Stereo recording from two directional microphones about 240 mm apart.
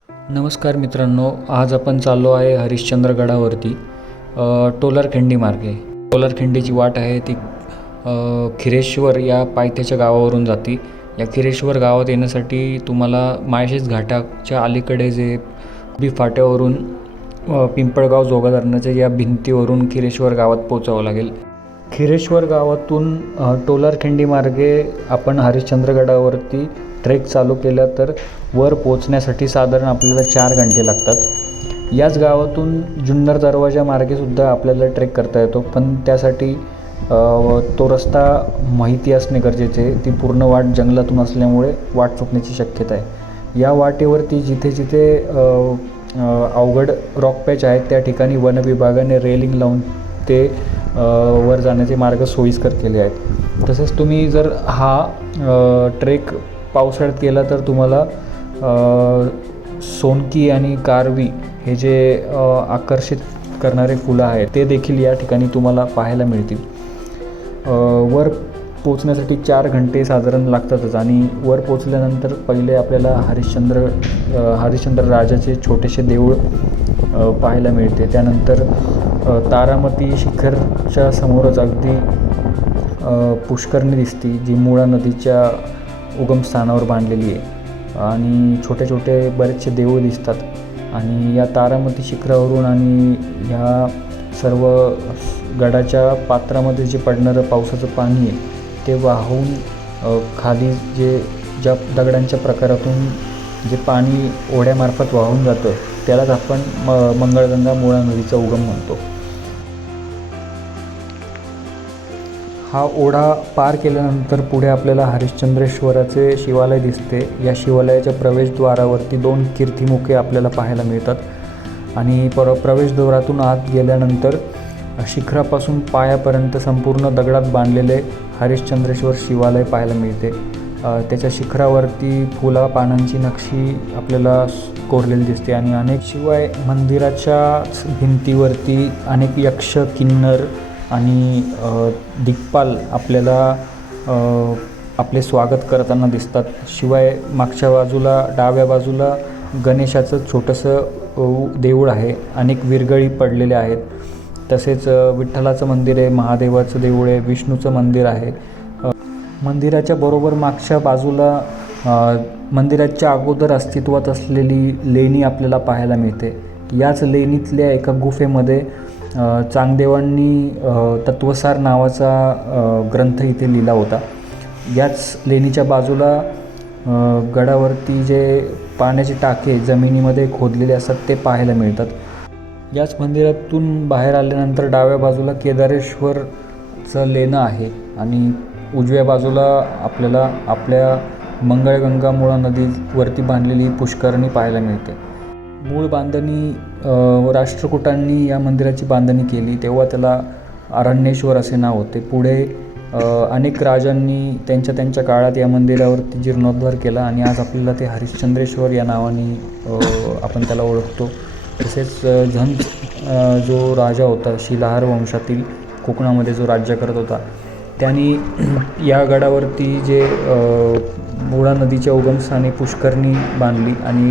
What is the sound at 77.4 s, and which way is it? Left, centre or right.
Speech, centre.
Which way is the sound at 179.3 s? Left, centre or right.
Centre.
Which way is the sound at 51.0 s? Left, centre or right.
Centre.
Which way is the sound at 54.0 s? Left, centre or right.
Centre.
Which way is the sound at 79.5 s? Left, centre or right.
Centre.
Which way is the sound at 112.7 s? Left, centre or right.
Centre.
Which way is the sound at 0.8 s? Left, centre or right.
Centre.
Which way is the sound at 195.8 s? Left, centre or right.
Centre.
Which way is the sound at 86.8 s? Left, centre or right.
Centre.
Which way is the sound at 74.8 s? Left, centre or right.
Centre.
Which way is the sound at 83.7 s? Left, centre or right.
Centre.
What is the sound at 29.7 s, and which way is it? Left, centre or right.
A man's voice, centre.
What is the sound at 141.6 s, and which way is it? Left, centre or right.
A man's voice, centre.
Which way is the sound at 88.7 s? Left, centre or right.
Centre.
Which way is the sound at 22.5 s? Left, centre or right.
Centre.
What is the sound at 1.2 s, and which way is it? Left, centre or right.
A man's voice, centre.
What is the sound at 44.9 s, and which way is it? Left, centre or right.
Speech, centre.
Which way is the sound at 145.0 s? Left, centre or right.
Centre.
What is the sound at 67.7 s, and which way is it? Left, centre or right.
Speech, centre.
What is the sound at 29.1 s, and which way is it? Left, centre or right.
A man's voice, centre.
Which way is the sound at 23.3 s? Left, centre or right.
Centre.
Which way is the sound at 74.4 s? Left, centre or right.
Centre.